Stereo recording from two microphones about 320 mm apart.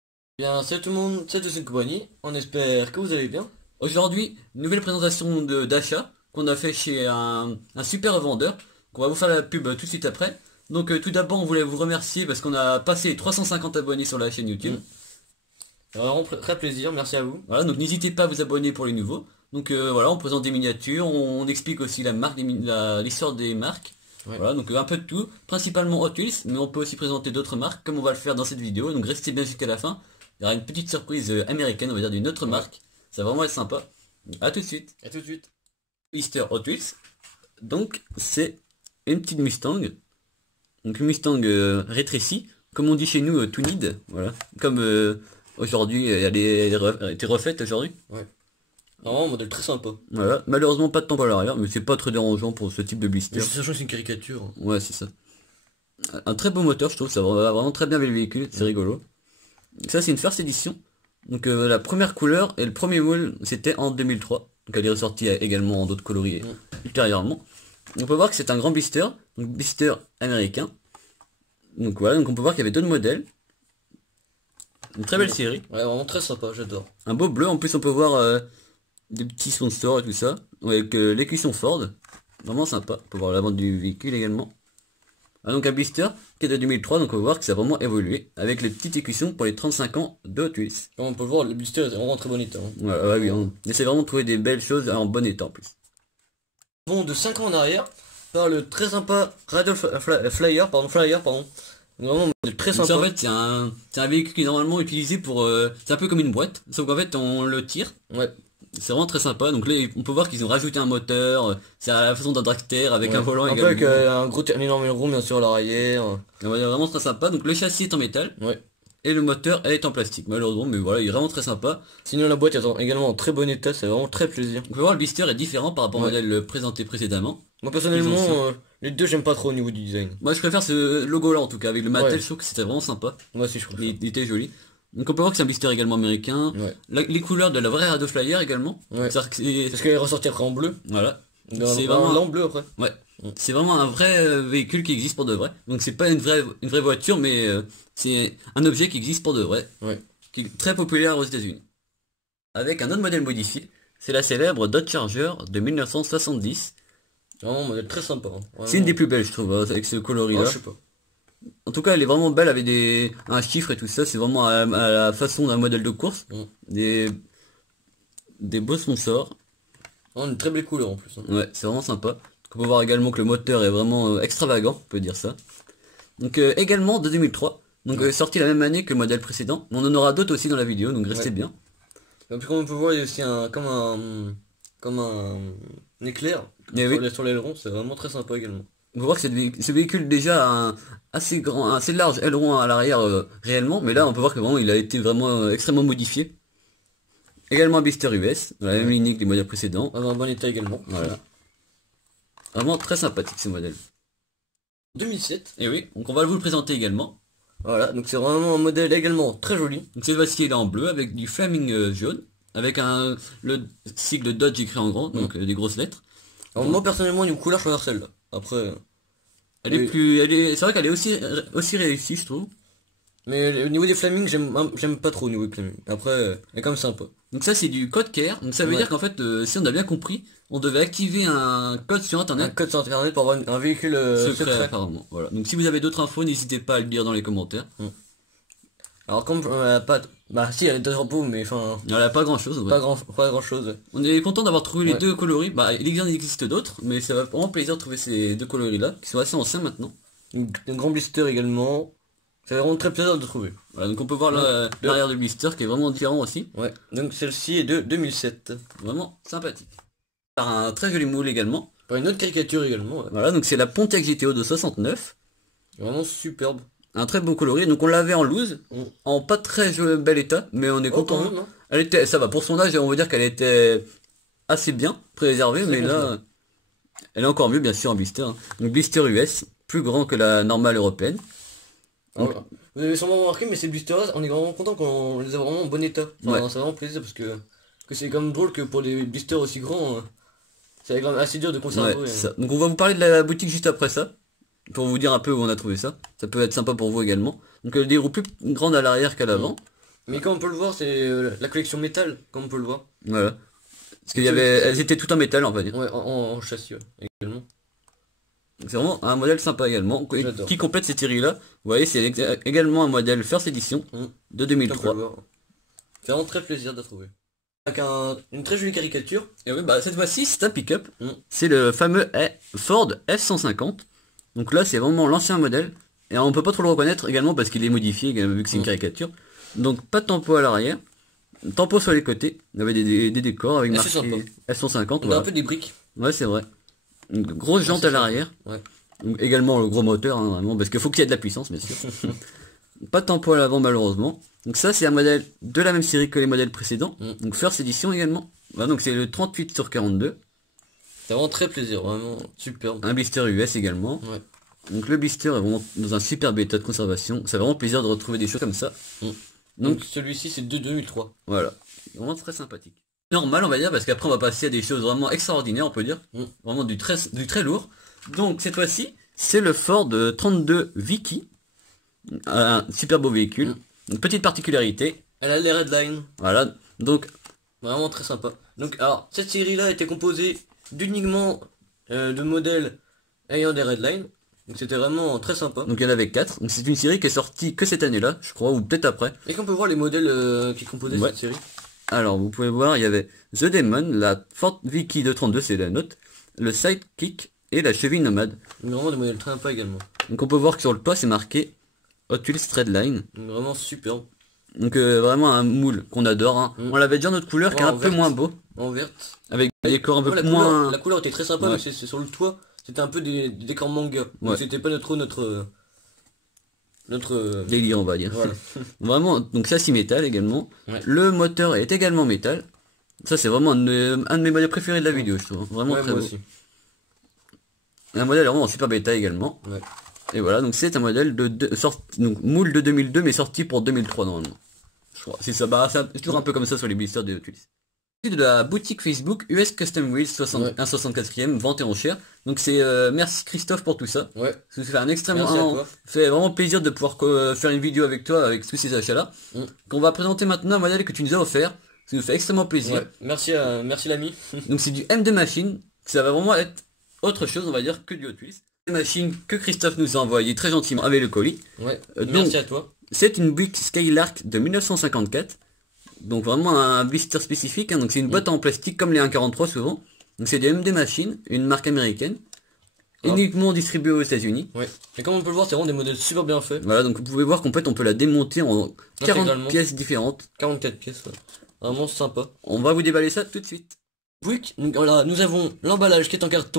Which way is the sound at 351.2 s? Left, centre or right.
Centre.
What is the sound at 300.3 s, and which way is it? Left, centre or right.
Speech, right.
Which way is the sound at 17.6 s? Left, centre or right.
Centre.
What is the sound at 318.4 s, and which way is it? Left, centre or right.
Speech, centre.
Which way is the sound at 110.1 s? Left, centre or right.
Left.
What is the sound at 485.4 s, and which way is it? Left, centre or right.
A man's voice, centre.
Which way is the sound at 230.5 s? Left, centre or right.
Left.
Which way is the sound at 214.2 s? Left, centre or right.
Left.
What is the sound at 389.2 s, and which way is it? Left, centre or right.
Speech, centre.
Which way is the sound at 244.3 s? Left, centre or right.
Left.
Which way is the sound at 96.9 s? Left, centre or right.
Centre.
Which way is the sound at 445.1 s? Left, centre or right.
Centre.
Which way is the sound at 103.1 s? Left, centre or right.
Left.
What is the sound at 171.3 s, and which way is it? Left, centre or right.
Speech, centre.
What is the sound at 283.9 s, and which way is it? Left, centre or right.
Speech, right.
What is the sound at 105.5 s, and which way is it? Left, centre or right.
Speech, left.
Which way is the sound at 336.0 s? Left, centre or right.
Centre.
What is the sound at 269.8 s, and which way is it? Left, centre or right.
Speech, centre.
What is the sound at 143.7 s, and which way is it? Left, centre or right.
Speech, left.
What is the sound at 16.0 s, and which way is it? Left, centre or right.
Speech, centre.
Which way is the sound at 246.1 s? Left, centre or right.
Centre.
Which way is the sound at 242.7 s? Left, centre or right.
Centre.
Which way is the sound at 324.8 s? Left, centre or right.
Centre.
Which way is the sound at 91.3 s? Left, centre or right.
Centre.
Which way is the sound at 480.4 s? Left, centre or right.
Right.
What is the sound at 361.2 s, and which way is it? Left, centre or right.
Speech, centre.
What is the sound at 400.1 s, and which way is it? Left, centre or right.
A man's voice, centre.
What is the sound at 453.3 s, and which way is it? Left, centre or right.
Speech, centre.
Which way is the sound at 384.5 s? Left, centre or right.
Centre.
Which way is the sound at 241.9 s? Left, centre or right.
Left.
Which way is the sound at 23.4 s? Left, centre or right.
Centre.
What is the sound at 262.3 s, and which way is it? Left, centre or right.
A man's voice, centre.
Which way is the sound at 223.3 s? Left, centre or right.
Centre.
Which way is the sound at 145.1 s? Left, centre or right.
Left.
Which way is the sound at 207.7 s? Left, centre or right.
Centre.